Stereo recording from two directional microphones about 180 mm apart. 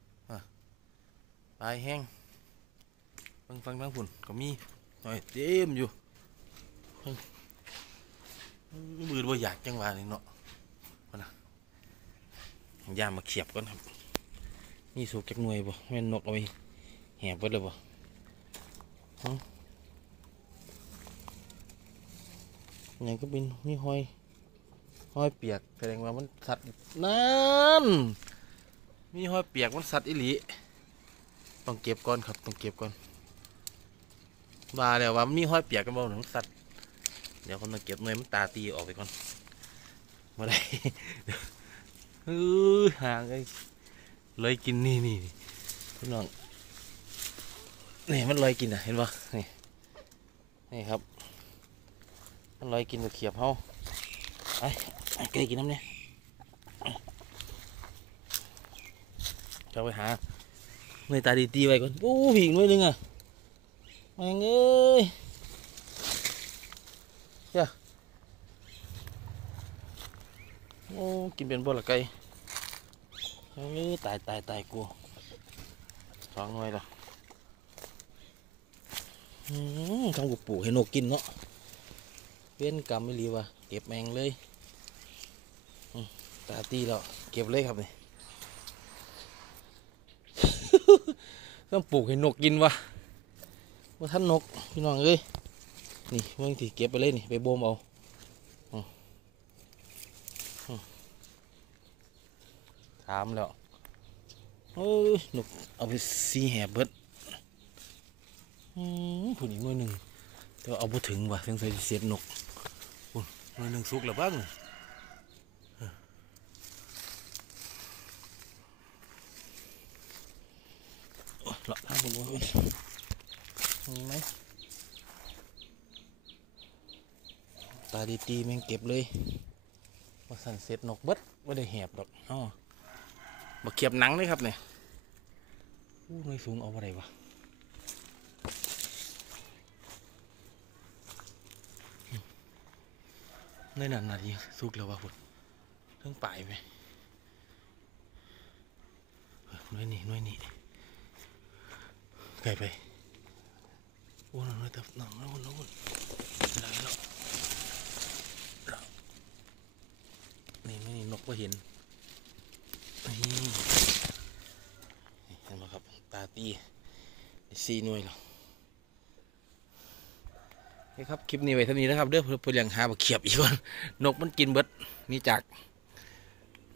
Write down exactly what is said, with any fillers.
ปลายแห้งฟังฟังทั้งฝุ่นก็มีหน่อยเต็มอยู่มือบ่อยากจังหวะนี่เนาะนะยามาเขียบก่อนครับนี่สูบจากหน่วยบ่แม่นนกเอาไปแหบไปเลยบ่อย่างก็เป็นนี่ห้อยห้อยเปียกแสดงว่ามันสัตว์นั่นมีห้อยเปียกมันสัตว์อิหลีต้องเก็บก่อนครับต้องเก็บก่อนบาแล้วว่ามีห้อยเปียกกันบ่หนึ่งสัตว์เดี๋ยวคนต้องเก็บหน่วยมันตาตีออกไปก่อนมาได้เออห่างเลยเลยกินนี่นี่พี่น้องนี่มันเลยกินอ่ะเห็นปะนี่นี่ครับมันเลยกินกับเขียบเฮาไอ้ไก่กินน้ำเนี่ยจะไปหาหน่วยตาดีตีไว้ก่อนโอ้หิ่งหน่วยนึงอ่ะแม่งเอ้ยเจ้าโอ้กินเป็นบ่ละไก่เอ้ยตายตายตายกูสองหน่วยละอืมทำกูปลูกให้นกกินเนาะเป็นกรรมไม่รีวะเก็บแมงเลยตาตีแล้วเก็บเลยครับนี่ต้องปลูกให้นกกินวะว่าท่านนกพี่น้องเอ้ยนี่เมื่อที่เก็บไปเลยนี่ไปบ่มเอาถามแล้วโอ้ยนกเอาไปซีแหบเบิดผู้หญิงน้อยหนึ่งแต่เอาไปถึงว่ะถึงใส่เสียดนกน้อยหนึ่งสุกแล้วบ้างหลับท่าผมว่ามีไหมตาดีตีแม่งเก็บเลยว่าสั่นเสร็จนกเบิดไม่ได้แหบหรอกอ๋อมาเขียบหนังเลยครับเนี่ยอู้ไม่สูงเอาอะไรวะในหนาหนาดีสุกแล้ววะพุ่นทั้งป่ายไปน้อยนี่น้อยนี่ไกลไปโอ้ยน้อยแต่หนังแล้วแล้วแล้วแล้วนี่ไม่นกก็เห็นนี่เห็นไหมครับตาตีสี่หน่วยหรอนี่ครับคลิปนี้ไว้เท่านี้นะครับเด้อเพื่อเลี้ยงหาบักเขียบอีกคนนกมันกินเบิดนี่จาก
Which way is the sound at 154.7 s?
10° right (ahead or behind).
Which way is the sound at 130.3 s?
45° left (ahead or behind).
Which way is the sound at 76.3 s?
10° left (ahead or behind).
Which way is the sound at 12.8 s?
15° left (ahead or behind).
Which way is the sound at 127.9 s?
55° left (ahead or behind).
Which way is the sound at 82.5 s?
45° left (ahead or behind).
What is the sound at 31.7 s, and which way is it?
Speech, 5° right (ahead or behind).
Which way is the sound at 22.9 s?
40° left (ahead or behind).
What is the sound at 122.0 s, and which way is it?
Speech, 55° left (ahead or behind).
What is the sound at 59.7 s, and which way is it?
Speech, 20° left (ahead or behind).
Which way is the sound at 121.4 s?
35° left (ahead or behind).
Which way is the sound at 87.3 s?
25° left (ahead or behind).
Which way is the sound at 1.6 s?
5° right (ahead or behind).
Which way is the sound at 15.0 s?
30° left (ahead or behind).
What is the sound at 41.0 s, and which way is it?
Speech, 15° left (ahead or behind).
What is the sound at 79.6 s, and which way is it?
Speech, 35° left (ahead or behind).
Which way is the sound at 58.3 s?
45° right (ahead or behind).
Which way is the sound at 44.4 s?
10° left (ahead or behind).